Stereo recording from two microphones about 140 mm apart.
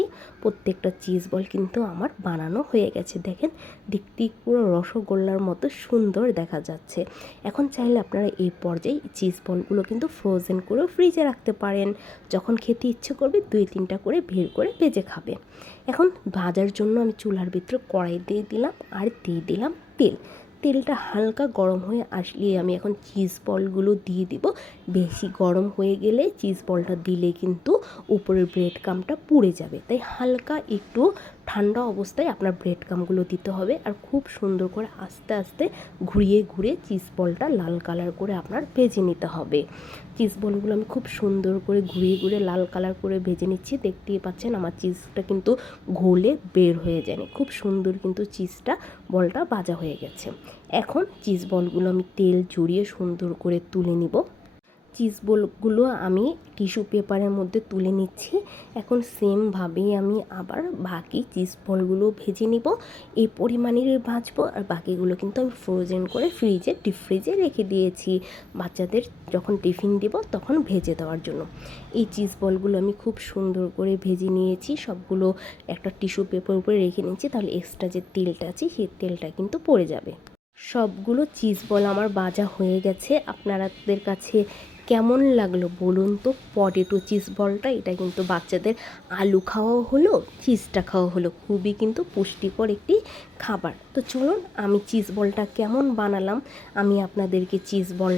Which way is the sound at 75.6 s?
15° left (ahead or behind).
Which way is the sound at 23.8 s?
5° left (ahead or behind).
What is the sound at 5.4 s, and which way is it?
Speech, 5° left (ahead or behind).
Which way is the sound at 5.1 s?
20° left (ahead or behind).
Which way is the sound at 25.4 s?
Centre (ahead or behind).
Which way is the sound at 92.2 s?
10° left (ahead or behind).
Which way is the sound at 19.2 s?
10° left (ahead or behind).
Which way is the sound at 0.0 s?
10° left (ahead or behind).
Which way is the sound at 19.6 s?
15° left (ahead or behind).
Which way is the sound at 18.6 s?
20° left (ahead or behind).